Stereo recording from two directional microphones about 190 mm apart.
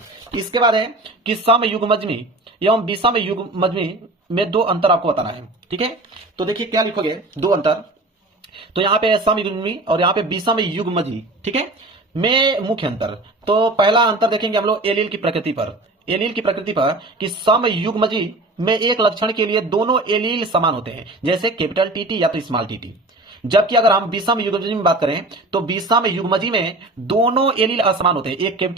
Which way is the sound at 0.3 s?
25° right (ahead or behind).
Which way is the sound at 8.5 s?
25° right (ahead or behind).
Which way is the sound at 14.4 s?
25° right (ahead or behind).